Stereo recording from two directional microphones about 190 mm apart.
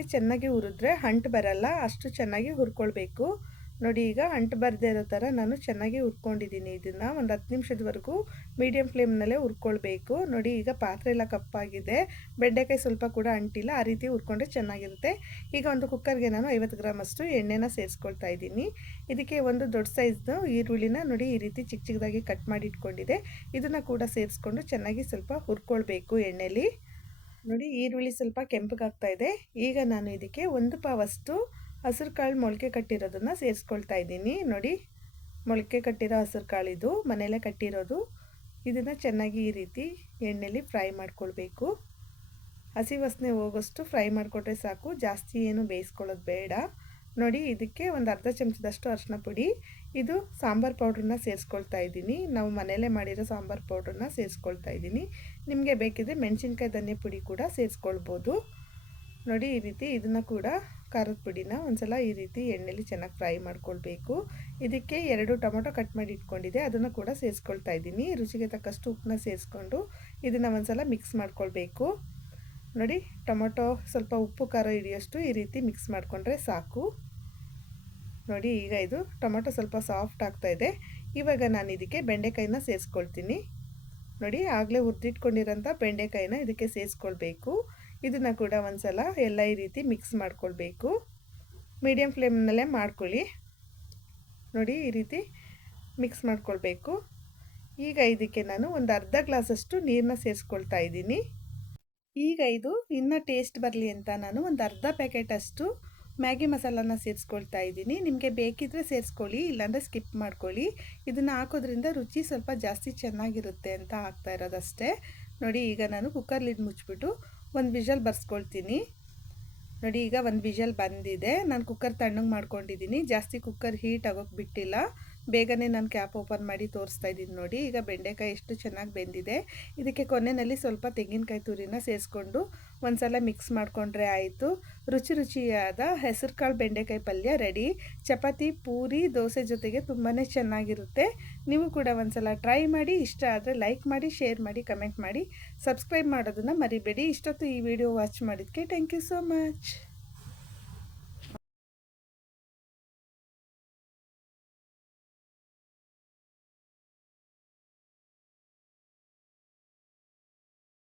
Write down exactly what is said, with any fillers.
ಚೆನ್ನಾಗಿ ಹುರಿದ್ರೆ ಅಂಟು ಬರಲ್ಲ, ಅಷ್ಟು ಚೆನ್ನಾಗಿ ಹುರ್ಕೊಳ್ಬೇಕು ನೋಡಿ. ಈಗ ಅಂಟು ಬರದೇ ಇರೋ ಥರ ನಾನು ಚೆನ್ನಾಗಿ ಹುರ್ಕೊಂಡಿದ್ದೀನಿ. ಇದನ್ನು ಒಂದು ಹತ್ತು ನಿಮಿಷದವರೆಗೂ ಮೀಡಿಯಮ್ ಫ್ಲೇಮ್ನಲ್ಲೇ ಹುರ್ಕೊಳ್ಬೇಕು ನೋಡಿ. ಈಗ ಪಾತ್ರೆ ಎಲ್ಲ ಕಪ್ಪಾಗಿದೆ, ಬೆಂಡೆಕಾಯಿ ಸ್ವಲ್ಪ ಕೂಡ ಅಂಟಿಲ್ಲ, ಆ ರೀತಿ ಹುರ್ಕೊಂಡ್ರೆ ಚೆನ್ನಾಗಿರುತ್ತೆ. ಈಗ ಒಂದು ಕುಕ್ಕರ್ಗೆ ನಾನು ಐವತ್ತು ಗ್ರಾಮ್ ಅಷ್ಟು ಎಣ್ಣೆನ ಸೇರಿಸ್ಕೊಳ್ತಾ ಇದ್ದೀನಿ. ಇದಕ್ಕೆ ಒಂದು ದೊಡ್ಡ ಸೈಜ್ದು ಈರುಳ್ಳಿನ ನೋಡಿ ಈ ರೀತಿ ಚಿಕ್ಕ ಚಿಕ್ಕದಾಗಿ ಕಟ್ ಮಾಡಿ ಇಟ್ಕೊಂಡಿದೆ, ಇದನ್ನು ಕೂಡ ಸೇರಿಸ್ಕೊಂಡು ಚೆನ್ನಾಗಿ ಸ್ವಲ್ಪ ಹುರ್ಕೊಳ್ಬೇಕು ಎಣ್ಣೆಲಿ ನೋಡಿ. ಈರುಳ್ಳಿ ಸ್ವಲ್ಪ ಕೆಂಪಗಾಗ್ತಾ ಇದೆ. ಈಗ ನಾನು ಇದಕ್ಕೆ ಒಂದು ಪಾವಷ್ಟು ಹಸಿರು ಕಾಳು ಮೊಳಕೆ ಕಟ್ಟಿರೋದನ್ನು ಸೇರಿಸ್ಕೊಳ್ತಾ ಇದ್ದೀನಿ ನೋಡಿ. ಮೊಳಕೆ ಕಟ್ಟಿರೋ ಹಸಿರು ಕಾಳಿದು ಮನೆಯಲ್ಲೇ ಕಟ್ಟಿರೋದು. ಇದನ್ನು ಚೆನ್ನಾಗಿ ಈ ರೀತಿ ಎಣ್ಣೆಲಿ ಫ್ರೈ ಮಾಡ್ಕೊಳ್ಬೇಕು. ಹಸಿ ವಾಸನೆ ಹೋಗೋಷ್ಟು ಫ್ರೈ ಮಾಡಿಕೊಟ್ರೆ ಸಾಕು, ಜಾಸ್ತಿ ಏನು ಬೇಯಿಸ್ಕೊಳ್ಳೋದು ಬೇಡ ನೋಡಿ. ಇದಕ್ಕೆ ಒಂದು ಅರ್ಧ ಚಮಚದಷ್ಟು ಅರಿಶಿನ ಪುಡಿ, ಇದು ಸಾಂಬಾರು ಪೌಡ್ರನ್ನ ಸೇರಿಸ್ಕೊಳ್ತಾ ಇದ್ದೀನಿ. ನಾವು ಮನೆಯಲ್ಲೇ ಮಾಡಿರೋ ಸಾಂಬಾರು ಪೌಡ್ರನ್ನ ಸೇರಿಸ್ಕೊಳ್ತಾ ಇದ್ದೀನಿ. ನಿಮಗೆ ಬೇಕಿದ್ರೆ ಮೆಣಸಿನ್ಕಾಯಿ ಧನಿಯಾ ಪುಡಿ ಕೂಡ ಸೇರಿಸ್ಕೊಳ್ಬೋದು ನೋಡಿ. ಈ ರೀತಿ ಇದನ್ನು ಕೂಡ ಖಾರದ ಪುಡಿನ ಒಂದ್ಸಲ ಈ ರೀತಿ ಎಣ್ಣೆಲಿ ಚೆನ್ನಾಗಿ ಫ್ರೈ ಮಾಡ್ಕೊಳ್ಬೇಕು. ಇದಕ್ಕೆ ಎರಡು ಟೊಮೊಟೊ ಕಟ್ ಮಾಡಿ ಇಟ್ಕೊಂಡಿದೆ, ಅದನ್ನು ಕೂಡ ಸೇರಿಸ್ಕೊಳ್ತಾ ಇದ್ದೀನಿ. ರುಚಿಗೆ ತಕ್ಕಷ್ಟು ಉಪ್ಪನ್ನ ಸೇರಿಸ್ಕೊಂಡು ಇದನ್ನು ಒಂದ್ಸಲ ಮಿಕ್ಸ್ ಮಾಡ್ಕೊಳ್ಬೇಕು ನೋಡಿ. ಟೊಮೊಟೊ ಸ್ವಲ್ಪ ಉಪ್ಪು ಖಾರ ಹಿಡಿಯೋಷ್ಟು ಈ ರೀತಿ ಮಿಕ್ಸ್ ಮಾಡಿಕೊಂಡ್ರೆ ಸಾಕು ನೋಡಿ. ಈಗ ಇದು ಟೊಮೊಟೊ ಸ್ವಲ್ಪ ಸಾಫ್ಟ್ ಆಗ್ತಾ ಇದೆ. ಇವಾಗ ನಾನು ಇದಕ್ಕೆ ಬೆಂಡೆಕಾಯಿನ ಸೇರಿಸ್ಕೊಳ್ತೀನಿ ನೋಡಿ. ಆಗಲೇ ಹುರಿದಿಟ್ಕೊಂಡಿರೋಂಥ ಬೆಂಡೆಕಾಯಿನ ಇದಕ್ಕೆ ಸೇರಿಸ್ಕೊಳ್ಬೇಕು. ಇದನ್ನು ಕೂಡ ಒಂದ್ಸಲ ಎಲ್ಲ ಈ ರೀತಿ ಮಿಕ್ಸ್ ಮಾಡ್ಕೊಳ್ಬೇಕು. ಮೀಡಿಯಮ್ ಫ್ಲೇಮ್ನಲ್ಲೇ ಮಾಡ್ಕೊಳ್ಳಿ ನೋಡಿ. ಈ ರೀತಿ ಮಿಕ್ಸ್ ಮಾಡ್ಕೊಳ್ಬೇಕು. ಈಗ ಇದಕ್ಕೆ ನಾನು ಒಂದು ಅರ್ಧ ಗ್ಲಾಸಷ್ಟು ನೀರನ್ನ ಸೇರಿಸ್ಕೊಳ್ತಾ ಇದ್ದೀನಿ. ಈಗ ಇದು ಇನ್ನೂ ಟೇಸ್ಟ್ ಬರಲಿ ಅಂತ ನಾನು ಒಂದು ಅರ್ಧ ಪ್ಯಾಕೆಟಷ್ಟು ಮ್ಯಾಗಿ ಮಸಾಲಾನ ಸೇರಿಸ್ಕೊಳ್ತಾ ಇದ್ದೀನಿ. ನಿಮಗೆ ಬೇಕಿದ್ದರೆ ಸೇರಿಸ್ಕೊಳ್ಳಿ, ಇಲ್ಲಾಂದರೆ ಸ್ಕಿಪ್ ಮಾಡ್ಕೊಳ್ಳಿ. ಇದನ್ನು ಹಾಕೋದ್ರಿಂದ ರುಚಿ ಸ್ವಲ್ಪ ಜಾಸ್ತಿ ಚೆನ್ನಾಗಿರುತ್ತೆ ಅಂತ ಹಾಕ್ತಾ ಇರೋದಷ್ಟೇ ನೋಡಿ. ಈಗ ನಾನು ಕುಕ್ಕರ್ ಲಿಡ್ ಮುಚ್ಚಿಬಿಟ್ಟು ಒಂದು ವಿಷಲ್ ಬರ್ಸ್ಕೊಳ್ತೀನಿ ನೋಡಿ. ಈಗ ಒಂದು ವಿಷಲ್ ಬಂದಿದೆ. ನಾನು ಕುಕ್ಕರ್ ತಣ್ಣಗೆ ಮಾಡ್ಕೊಂಡಿದ್ದೀನಿ, ಜಾಸ್ತಿ ಕುಕ್ಕರ್ ಹೀಟ್ ಆಗೋಕ್ಕೆ ಬಿಟ್ಟಿಲ್ಲ. ಬೇಗನೆ ನಾನು ಕ್ಯಾಪ್ ಓಪನ್ ಮಾಡಿ ತೋರಿಸ್ತಾ ಇದ್ದೀನಿ ನೋಡಿ. ಈಗ ಬೆಂಡೆಕಾಯಿ ಎಷ್ಟು ಚೆನ್ನಾಗಿ ಬೆಂದಿದೆ. ಇದಕ್ಕೆ ಕೊನೆಯಲ್ಲಿ ಸ್ವಲ್ಪ ತೆಂಗಿನಕಾಯಿ ತುರಿನ ಸೇರಿಸ್ಕೊಂಡು ಒಂದ್ಸಲ ಮಿಕ್ಸ್ ಮಾಡಿಕೊಂಡ್ರೆ ಆಯಿತು. ರುಚಿ ರುಚಿಯಾದ ಹೆಸರು ಕಾಳು ಬೆಂಡೆಕಾಯಿ ಪಲ್ಯ ರೆಡಿ. ಚಪಾತಿ, ಪೂರಿ, ದೋಸೆ ಜೊತೆಗೆ ತುಂಬಾ ಚೆನ್ನಾಗಿರುತ್ತೆ. ನೀವು ಕೂಡ ಒಂದ್ಸಲ ಟ್ರೈ ಮಾಡಿ. ಇಷ್ಟ ಆದರೆ ಲೈಕ್ ಮಾಡಿ, ಶೇರ್ ಮಾಡಿ, ಕಮೆಂಟ್ ಮಾಡಿ, ಸಬ್ಸ್ಕ್ರೈಬ್ ಮಾಡೋದನ್ನು ಮರಿಬೇಡಿ. ಇಷ್ಟೊತ್ತು ಈ ವಿಡಿಯೋ ವಾಚ್ ಮಾಡಿದ್ದಕ್ಕೆ ಥ್ಯಾಂಕ್ ಯು ಸೋ ಮಚ್.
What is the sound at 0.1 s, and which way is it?
Speech, 10° left (ahead or behind).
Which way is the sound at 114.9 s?
10° left (ahead or behind).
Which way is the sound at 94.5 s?
10° left (ahead or behind).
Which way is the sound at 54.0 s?
10° left (ahead or behind).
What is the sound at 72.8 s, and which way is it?
A woman's voice, 10° left (ahead or behind).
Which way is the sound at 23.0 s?
10° left (ahead or behind).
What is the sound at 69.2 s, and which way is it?
A woman's voice, 10° left (ahead or behind).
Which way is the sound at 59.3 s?
10° left (ahead or behind).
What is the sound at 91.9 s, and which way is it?
Speech, 10° left (ahead or behind).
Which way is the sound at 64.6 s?
5° left (ahead or behind).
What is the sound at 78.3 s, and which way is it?
A woman's voice, 5° left (ahead or behind).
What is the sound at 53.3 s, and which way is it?
Speech, 25° left (ahead or behind).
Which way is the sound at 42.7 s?
10° left (ahead or behind).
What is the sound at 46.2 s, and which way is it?
A woman's voice, 10° left (ahead or behind).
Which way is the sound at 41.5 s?
25° left (ahead or behind).